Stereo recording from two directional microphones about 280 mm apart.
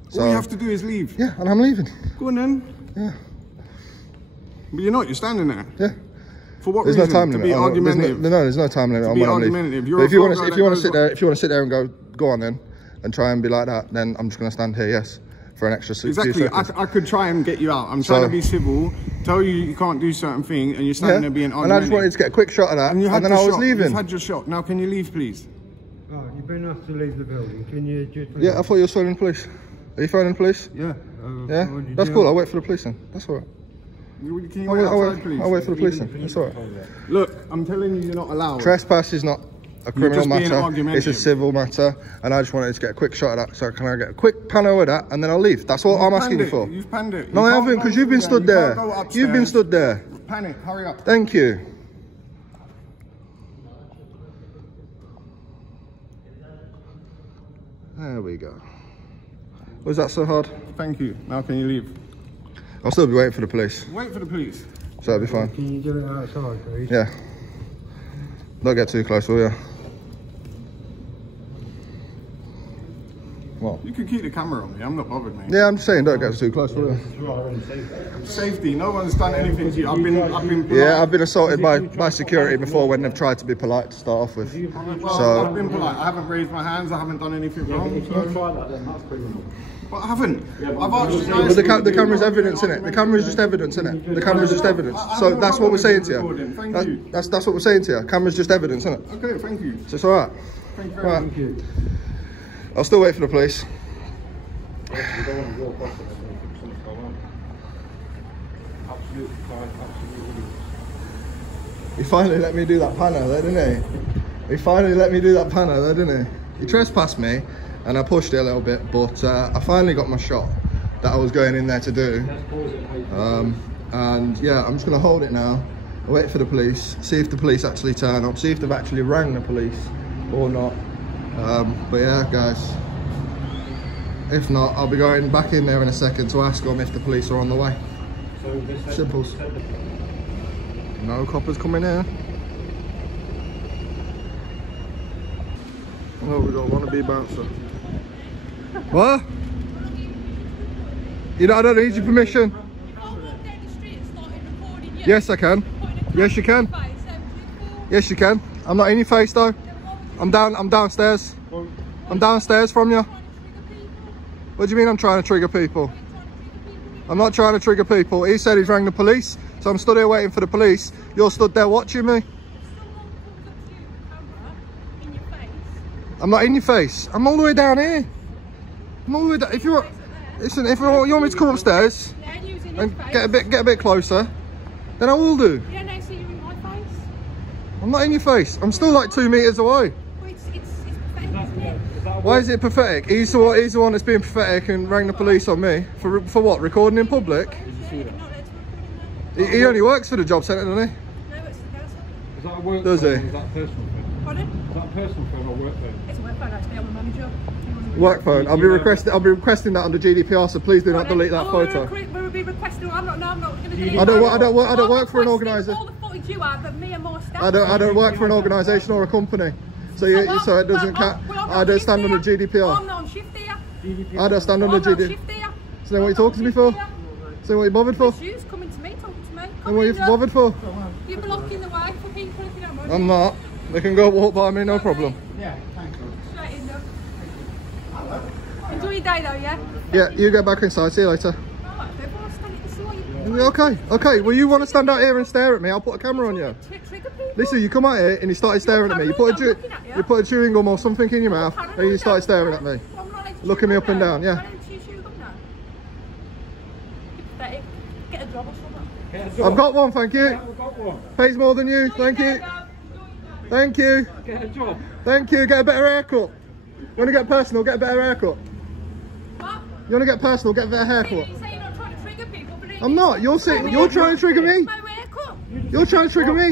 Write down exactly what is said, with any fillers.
So, all you have to do is leave. Yeah, and I'm leaving. Go on then. Yeah. But you're not, you're standing there. Yeah. For what there's reason? No time limit. To be oh, argumentative. No, no, there's no time limit. To be argumentative. You're if you want to, if you want to sit there, if you want to sit there and go, go on then, and try and be like that, then I'm just going to stand here, yes, for an extra sixty exactly. seconds. I, I could try and get you out. I'm trying so, to be civil, tell you you can't do certain thing, and you're standing yeah. there being argumentative. And I just wanted to get a quick shot of that, and, you had and then I was shot. leaving. You've had your shot. Now can you leave, please? Oh, you've been asked to leave the building. Can you just... Yeah, I thought you were phoning the police. Are you phoning the police? Yeah. Uh, yeah? That's cool. I'll wait for the police then. That's all right. You, can you I'll, wait, I'll, outside, wait, I'll wait for the police then. That's all right. Look, I'm telling you, you're not allowed. Trespass is not a criminal matter. It's a civil matter, and I just wanted to get a quick shot of that. So can I get a quick panel of that, and then I'll leave? That's all I'm asking you for. You've panned it. No, I haven't, because you've been stood there. You've been stood there. Pan it. Hurry up. Thank you. There we go. Was that so hard? Thank you. Now can you leave? I'll still be waiting for the police. Wait for the police. So that'll be fine. Can you do it outside, please? Yeah. Don't get too close, will you? What? You can keep the camera on me. I'm not bothered, mate. Yeah, I'm just saying, don't get too close, will you? Safety. No one's done anything to you. I've been, I've been. Polite. Yeah, I've been assaulted by by security before when they've tried to be polite to start off with. Well, so I've been polite. I haven't raised my hands. I haven't done anything yeah, wrong. If you so. try that, then that's criminal. But I haven't. Yeah, I've asked you. But the, ca the camera's evidence, innit? The camera's just evidence, innit? The camera's just evidence. So that's what we're saying to you. Thank that, you. That's that's what we're saying to you. Camera's just evidence, innit? Okay, thank you. So it's all right. Thank you. Right. Thank you. I'll still wait for the police. You don't want to walk off and something's going on. Absolutely fine, absolutely. He finally let me do that panel there, didn't he? He finally let me do that panel there, didn't he? He trespassed me and I pushed it a little bit, but uh, I finally got my shot that I was going in there to do. Um, and yeah, I'm just going to hold it now, wait for the police, see if the police actually turn up, see if they've actually rang the police or not. Um, but yeah, guys. If not, I'll be going back in there in a second to ask them if the police are on the way. So Simples. No coppers coming in. Oh, we got wannabe bouncer. What? You know, I don't need your permission. Yes, I can. Yes, you can. Yes, you can. I'm not in your face though. I'm down. I'm downstairs. I'm downstairs from you. What do you mean I'm trying to trigger people? I'm not trying to trigger people. He said he's rang the police, so I'm stood here waiting for the police. You're stood there watching me. I'm not in your face. I'm all the way down here. I'm all the way down. If you want, listen, if you want, you want me to come upstairs and get a bit, get a bit closer, then I will do. You don't know, so you're in my face. I'm not in your face. I'm still like two meters away. Why is it pathetic? He's the, one, he's the one that's being pathetic and rang the police on me. For for what? Recording in public? He, he only works for the job centre, doesn't he? No, it's the council. Is that a work Does phone? He? Is that a personal phone? Pardon? Is that a personal phone or work phone? It's a work phone, actually. I'm a manager. Work phone. I'll be requesting. I'll be requesting that under G D P R. So please do not delete that oh, photo. We'll be requesting. I'm not. No, I'm not going to delete. I don't. I don't work. I don't work for an organiser. All the footage you have of me and more staff. I don't. I don't work for an organisation or a company. So, you, so, so it doesn't well, count. Well, I don't stand under G D P R. I'm not on shift here. I don't stand under G D P R. So then what are you talking to me for? So what are you bothered for? You coming to me, talking to me. And what are you bothered for? You're blocking the way for people if you don't mind. I'm not. They can go walk by me, no problem. Yeah, thank you. Straight in though. Hello. Enjoy your day though, yeah? Yeah, you go back inside. See you later. Okay, okay. Well, you want to stand out here and stare at me? I'll put a camera on you. Listen, you come out here and you started staring at me. You put a you put a chewing gum or something in your mouth and you started staring at me, looking me up and down. Yeah. I've got one, thank you. Pays more than you, thank you. Thank you. Get a job. Thank you. Get a better haircut. You want to get personal? Get a better haircut. What? You want to get personal? Get a better haircut. I'm not. You're saying you're trying to trigger me. You're trying to trigger me.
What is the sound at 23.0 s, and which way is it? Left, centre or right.
A man's voice, centre.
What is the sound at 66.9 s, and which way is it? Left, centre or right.
Speech, centre.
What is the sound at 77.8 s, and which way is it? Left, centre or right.
A man's voice, centre.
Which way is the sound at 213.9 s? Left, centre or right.
Centre.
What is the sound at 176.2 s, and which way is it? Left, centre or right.
Speech, centre.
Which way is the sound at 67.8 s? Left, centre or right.
Centre.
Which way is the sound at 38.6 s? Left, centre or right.
Centre.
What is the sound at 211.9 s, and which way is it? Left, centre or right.
Speech, centre.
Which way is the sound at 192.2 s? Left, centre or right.
Centre.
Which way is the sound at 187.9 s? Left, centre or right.
Centre.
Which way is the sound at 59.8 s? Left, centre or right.
Centre.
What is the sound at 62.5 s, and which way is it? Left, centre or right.
A man's voice, centre.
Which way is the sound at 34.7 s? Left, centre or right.
Centre.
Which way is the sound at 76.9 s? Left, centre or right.
Left.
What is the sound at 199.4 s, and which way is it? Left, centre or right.
A man's voice, centre.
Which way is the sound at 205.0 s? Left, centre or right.
Left.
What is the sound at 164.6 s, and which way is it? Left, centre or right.
Speech, centre.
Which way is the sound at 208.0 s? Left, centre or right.
Centre.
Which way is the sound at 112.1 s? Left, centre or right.
Centre.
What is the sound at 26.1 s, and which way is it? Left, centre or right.
A man's voice, right.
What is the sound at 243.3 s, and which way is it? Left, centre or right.
Speech, centre.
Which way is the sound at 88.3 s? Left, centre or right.
Left.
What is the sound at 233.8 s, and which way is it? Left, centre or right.
A man's voice, centre.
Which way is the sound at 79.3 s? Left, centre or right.
Left.